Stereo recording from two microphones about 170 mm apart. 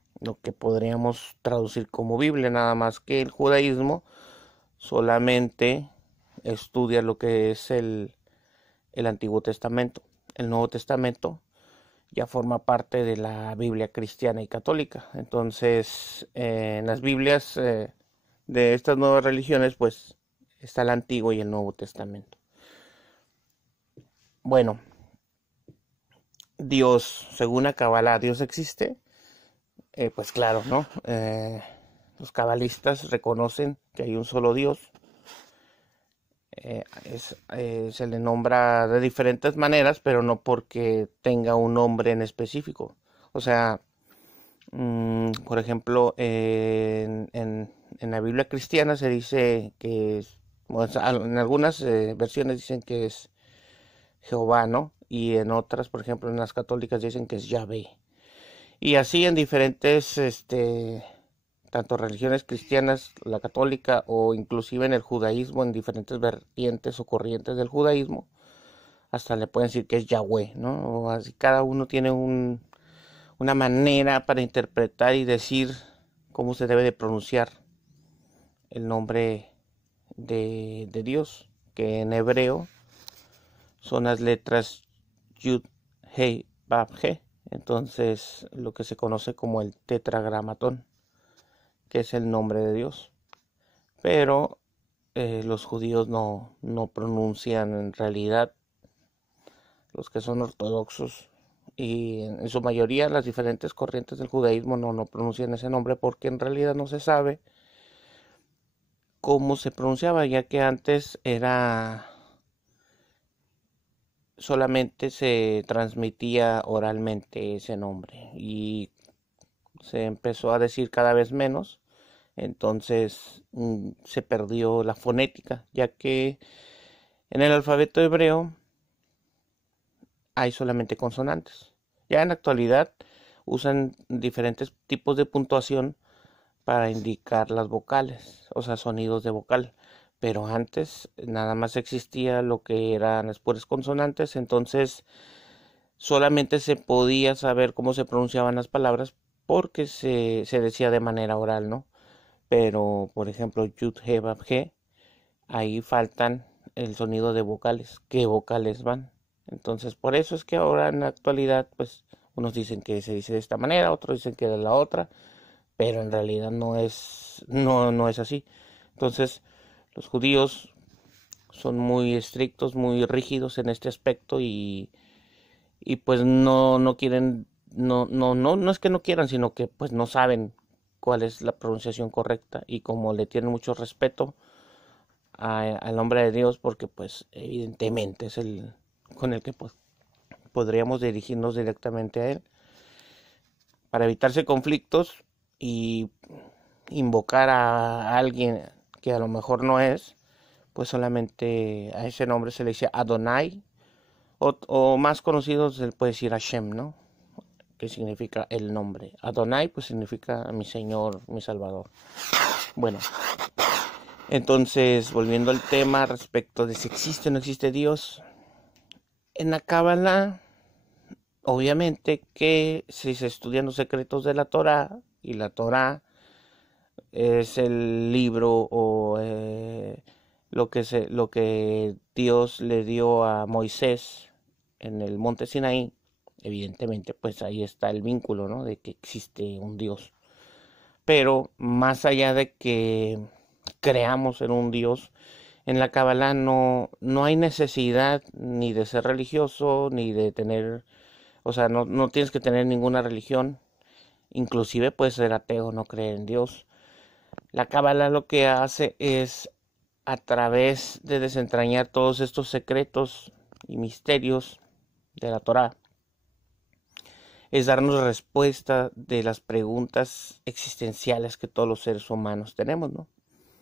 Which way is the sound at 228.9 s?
15° left (ahead or behind).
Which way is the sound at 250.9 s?
5° left (ahead or behind).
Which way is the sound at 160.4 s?
10° left (ahead or behind).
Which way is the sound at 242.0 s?
5° left (ahead or behind).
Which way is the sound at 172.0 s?
Centre (ahead or behind).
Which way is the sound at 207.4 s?
20° left (ahead or behind).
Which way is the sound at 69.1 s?
10° left (ahead or behind).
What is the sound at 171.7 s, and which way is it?
Speech, 10° left (ahead or behind).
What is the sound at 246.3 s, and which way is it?
Speech, 25° left (ahead or behind).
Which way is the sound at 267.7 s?
15° left (ahead or behind).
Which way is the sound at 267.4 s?
5° left (ahead or behind).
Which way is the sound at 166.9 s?
40° left (ahead or behind).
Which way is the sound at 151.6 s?
20° left (ahead or behind).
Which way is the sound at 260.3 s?
5° left (ahead or behind).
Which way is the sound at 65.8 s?
5° left (ahead or behind).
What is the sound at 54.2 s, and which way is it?
Speech, 5° left (ahead or behind).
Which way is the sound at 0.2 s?
Centre (ahead or behind).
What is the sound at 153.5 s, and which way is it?
Speech, 10° left (ahead or behind).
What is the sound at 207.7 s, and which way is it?
Speech, centre (ahead or behind).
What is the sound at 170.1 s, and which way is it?
Speech, 10° left (ahead or behind).